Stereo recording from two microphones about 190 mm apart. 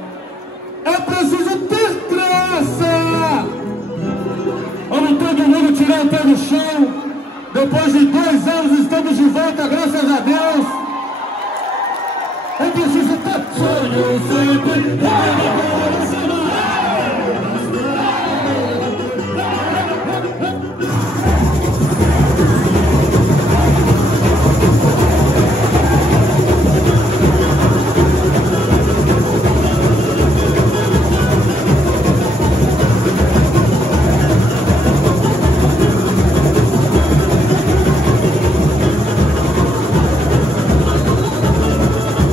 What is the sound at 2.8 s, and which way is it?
Music, 15° right (ahead or behind).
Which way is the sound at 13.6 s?
30° right (ahead or behind).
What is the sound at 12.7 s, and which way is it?
Speech, 15° right (ahead or behind).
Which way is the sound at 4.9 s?
10° right (ahead or behind).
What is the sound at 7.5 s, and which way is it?
A man's voice, 15° right (ahead or behind).